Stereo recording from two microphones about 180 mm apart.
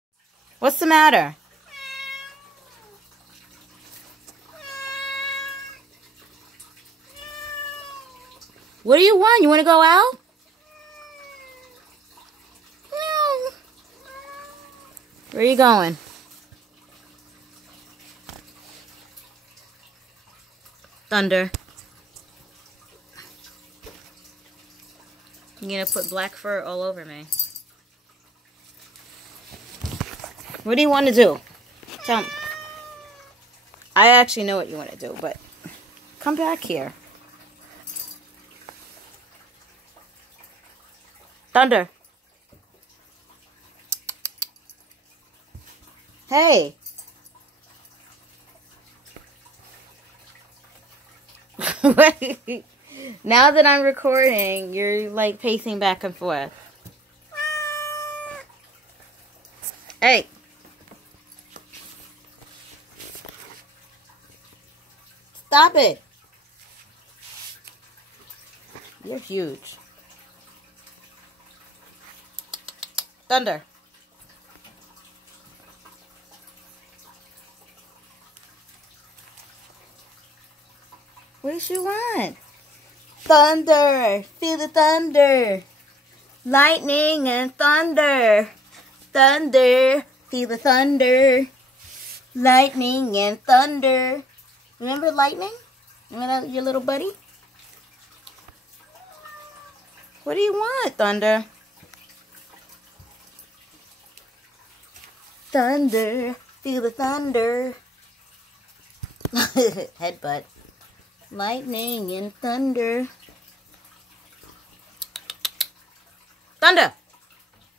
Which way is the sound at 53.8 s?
15° right (ahead or behind).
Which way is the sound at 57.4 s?
15° left (ahead or behind).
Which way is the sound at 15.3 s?
20° right (ahead or behind).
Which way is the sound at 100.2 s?
5° left (ahead or behind).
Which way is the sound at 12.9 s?
20° right (ahead or behind).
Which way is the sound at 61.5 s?
50° right (ahead or behind).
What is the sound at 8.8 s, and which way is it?
Speech, 20° right (ahead or behind).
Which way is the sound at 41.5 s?
5° right (ahead or behind).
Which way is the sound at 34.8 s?
5° left (ahead or behind).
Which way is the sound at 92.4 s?
15° left (ahead or behind).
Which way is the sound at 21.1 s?
Centre (ahead or behind).